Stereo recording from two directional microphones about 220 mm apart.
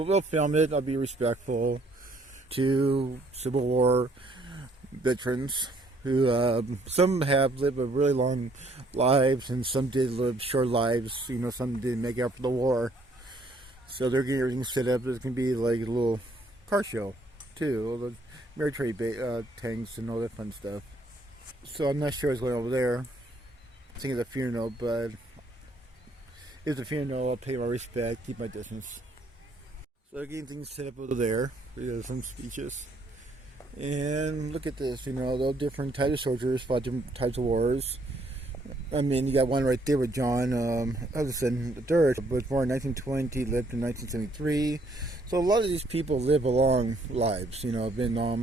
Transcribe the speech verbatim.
We'll film it. I'll be respectful to Civil War veterans who, uh, some have lived a really long lives and some did live short lives. You know, some didn't make it out for the war. So they're getting everything set up. There's going to be like a little car show too. All the military uh, tanks and all that fun stuff. So I'm not sure what's going on over there. I think it's a funeral, but if it's a funeral, I'll pay my respect, keep my distance. So they're getting things set up over there. We got some speeches. And look at this, you know, all different types of soldiers fought different types of wars. I mean, you got one right there with John um, Hutchinson the third, was born in nineteen twenty, lived in nineteen seventy-three. So a lot of these people live long lives, you know, Vietnam.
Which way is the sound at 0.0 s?
30° right (ahead or behind).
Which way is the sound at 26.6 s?
20° right (ahead or behind).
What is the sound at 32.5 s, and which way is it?
Speech, 35° right (ahead or behind).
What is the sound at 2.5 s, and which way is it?
Speech, 25° right (ahead or behind).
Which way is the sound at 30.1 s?
10° right (ahead or behind).